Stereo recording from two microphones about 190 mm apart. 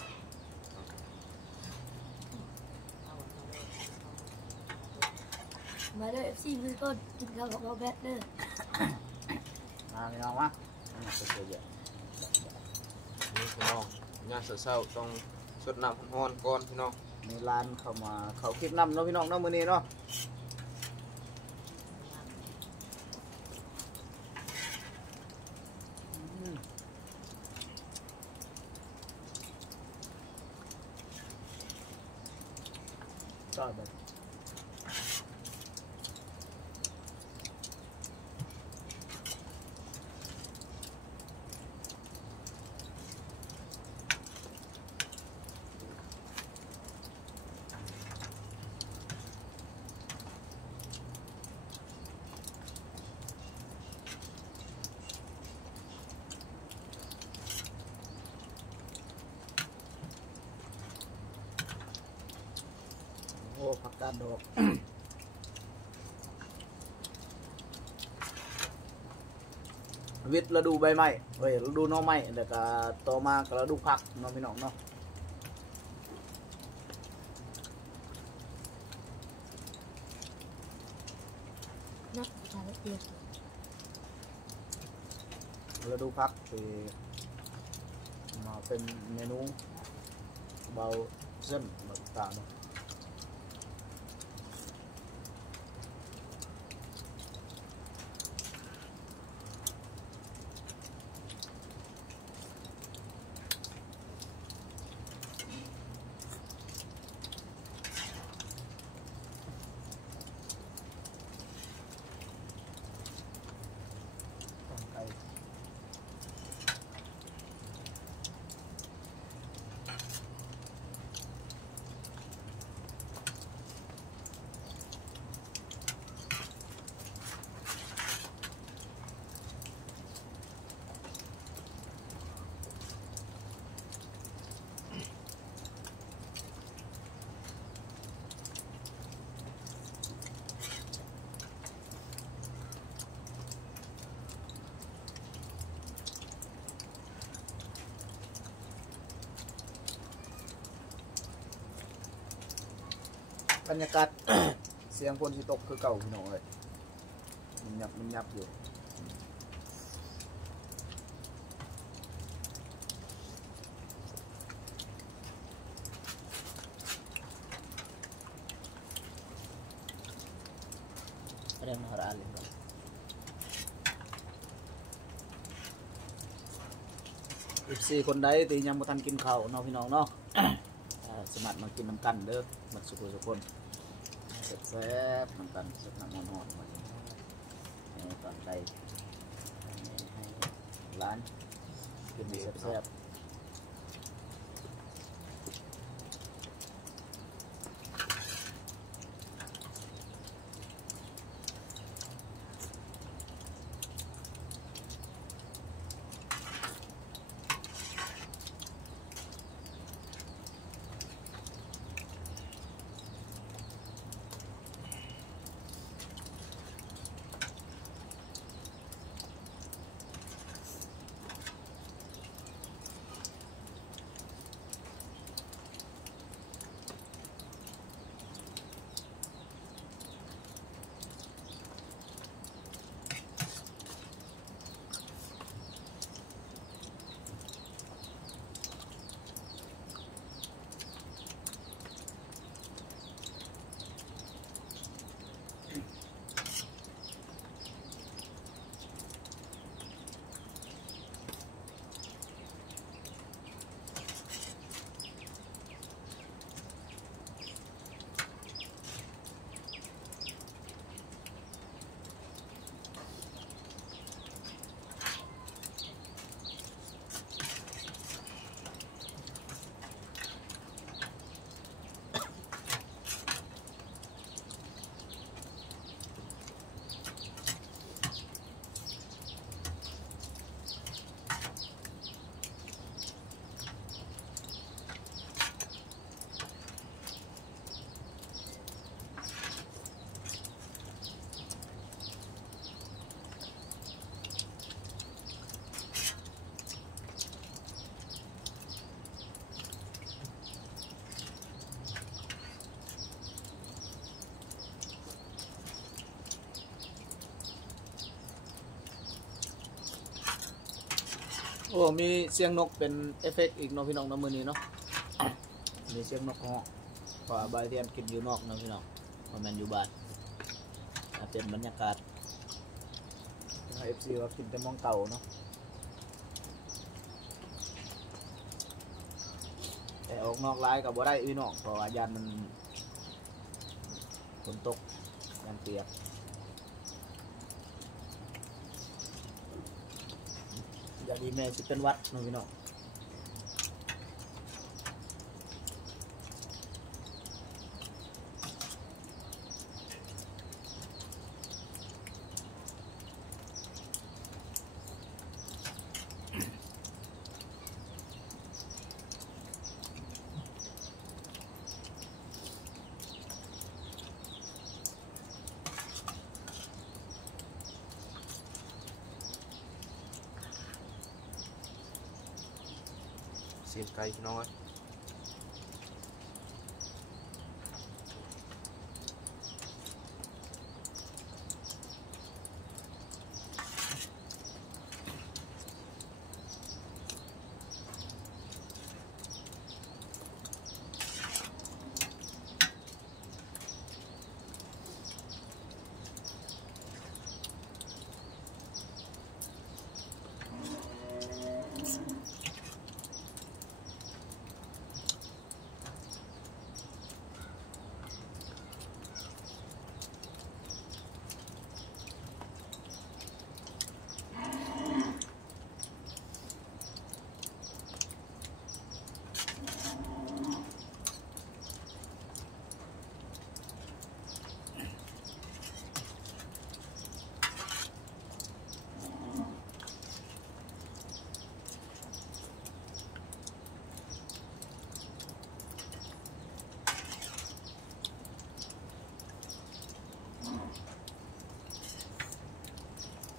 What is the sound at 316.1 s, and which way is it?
Speech, 25° right (ahead or behind).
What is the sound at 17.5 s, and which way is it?
Speech, 15° right (ahead or behind).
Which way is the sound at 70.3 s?
20° right (ahead or behind).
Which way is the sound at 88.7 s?
15° right (ahead or behind).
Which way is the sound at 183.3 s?
30° right (ahead or behind).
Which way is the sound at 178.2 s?
30° right (ahead or behind).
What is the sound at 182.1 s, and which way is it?
Speech, 25° right (ahead or behind).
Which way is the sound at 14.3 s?
20° left (ahead or behind).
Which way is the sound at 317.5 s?
30° right (ahead or behind).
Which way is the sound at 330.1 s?
25° right (ahead or behind).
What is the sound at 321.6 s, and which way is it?
Speech, 30° right (ahead or behind).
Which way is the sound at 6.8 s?
10° right (ahead or behind).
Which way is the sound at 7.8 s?
15° right (ahead or behind).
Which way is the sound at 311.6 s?
30° right (ahead or behind).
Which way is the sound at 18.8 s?
20° right (ahead or behind).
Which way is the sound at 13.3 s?
10° left (ahead or behind).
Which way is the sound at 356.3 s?
30° right (ahead or behind).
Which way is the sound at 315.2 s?
25° right (ahead or behind).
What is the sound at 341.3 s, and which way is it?
Speech, 35° right (ahead or behind).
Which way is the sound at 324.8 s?
20° right (ahead or behind).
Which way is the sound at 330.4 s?
30° right (ahead or behind).